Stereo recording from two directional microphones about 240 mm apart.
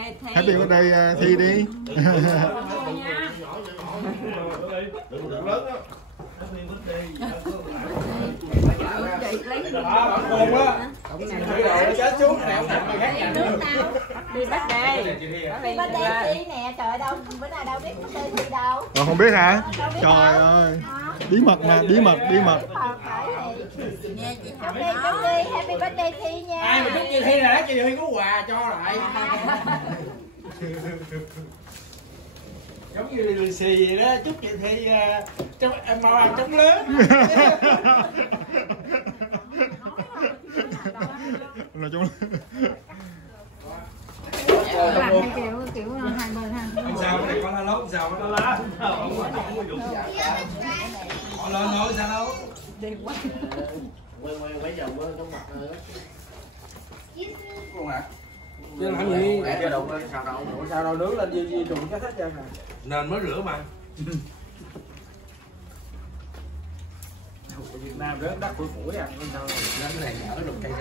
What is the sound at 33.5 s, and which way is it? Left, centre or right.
Speech, right.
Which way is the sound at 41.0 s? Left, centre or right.
Centre.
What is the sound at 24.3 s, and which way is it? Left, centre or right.
Speech, centre.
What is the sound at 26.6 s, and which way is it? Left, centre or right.
A woman's voice, left.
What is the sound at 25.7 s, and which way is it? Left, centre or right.
A child's voice, centre.